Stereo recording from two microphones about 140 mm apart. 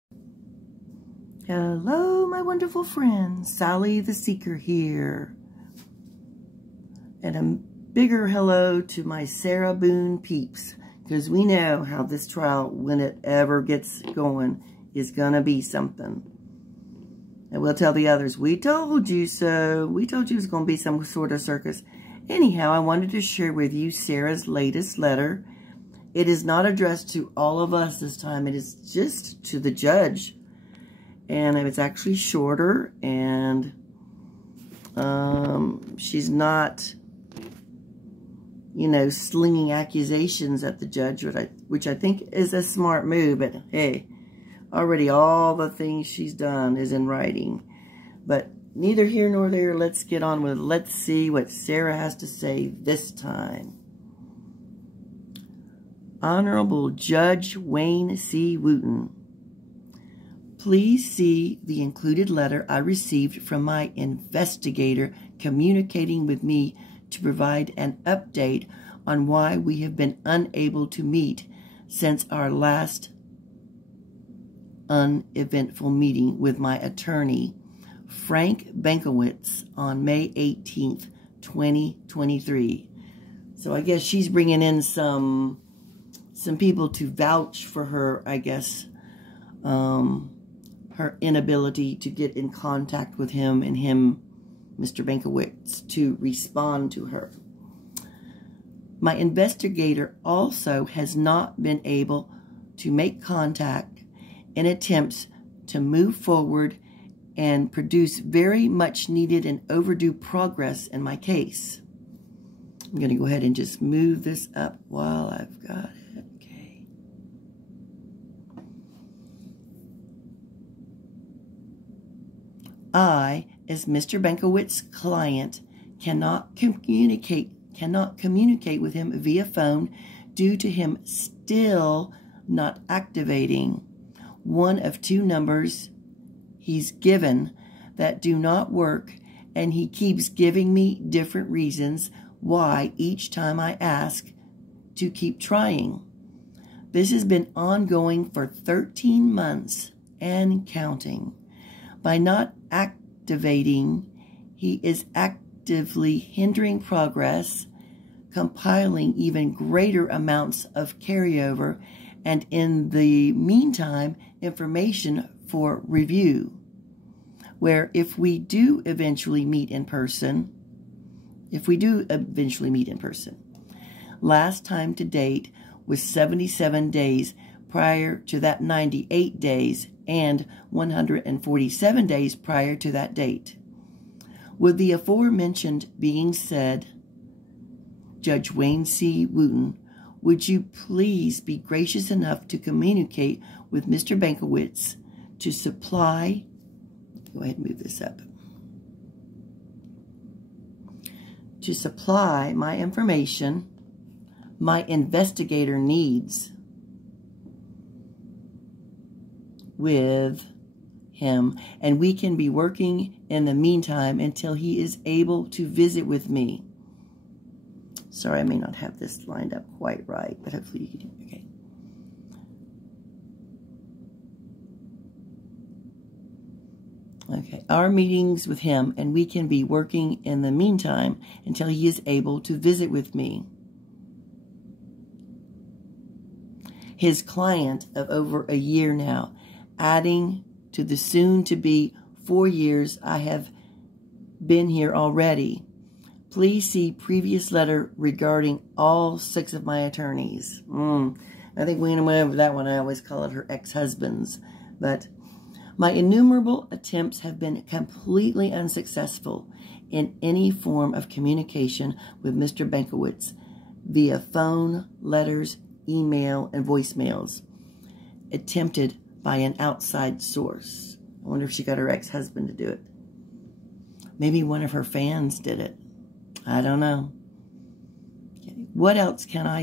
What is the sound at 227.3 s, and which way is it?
Speech, 45° left (ahead or behind).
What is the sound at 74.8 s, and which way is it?
Speech, 65° left (ahead or behind).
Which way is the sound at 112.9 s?
60° left (ahead or behind).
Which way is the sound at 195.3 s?
50° left (ahead or behind).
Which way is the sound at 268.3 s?
50° left (ahead or behind).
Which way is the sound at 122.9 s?
60° left (ahead or behind).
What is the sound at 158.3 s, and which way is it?
Speech, 65° left (ahead or behind).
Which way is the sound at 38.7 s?
20° left (ahead or behind).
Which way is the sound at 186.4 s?
60° left (ahead or behind).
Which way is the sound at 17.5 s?
20° left (ahead or behind).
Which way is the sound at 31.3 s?
25° left (ahead or behind).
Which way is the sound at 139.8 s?
65° left (ahead or behind).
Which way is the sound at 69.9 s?
65° left (ahead or behind).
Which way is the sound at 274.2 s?
50° left (ahead or behind).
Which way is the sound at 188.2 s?
65° left (ahead or behind).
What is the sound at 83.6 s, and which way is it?
Speech, 40° left (ahead or behind).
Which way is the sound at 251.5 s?
30° left (ahead or behind).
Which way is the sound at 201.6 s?
35° left (ahead or behind).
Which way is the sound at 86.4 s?
55° left (ahead or behind).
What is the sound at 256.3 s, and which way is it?
Speech, 35° left (ahead or behind).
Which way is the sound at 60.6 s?
50° left (ahead or behind).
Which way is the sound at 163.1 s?
90° left.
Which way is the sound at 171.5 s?
70° left (ahead or behind).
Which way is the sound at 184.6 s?
65° left (ahead or behind).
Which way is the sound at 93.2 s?
55° left (ahead or behind).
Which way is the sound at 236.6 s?
50° left (ahead or behind).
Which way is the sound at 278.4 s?
45° left (ahead or behind).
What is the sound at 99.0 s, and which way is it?
Speech, 60° left (ahead or behind).